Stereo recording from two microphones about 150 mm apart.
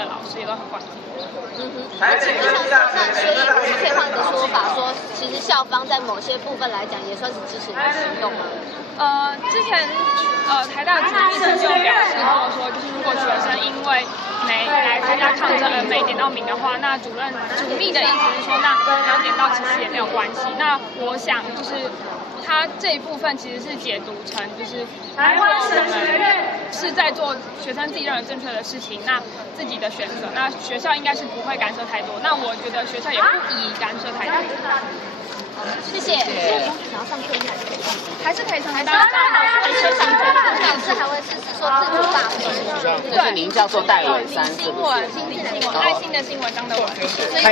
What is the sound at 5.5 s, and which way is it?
Speech, 20° left (ahead or behind).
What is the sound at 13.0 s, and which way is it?
A woman's voice, centre (ahead or behind).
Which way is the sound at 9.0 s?
5° right (ahead or behind).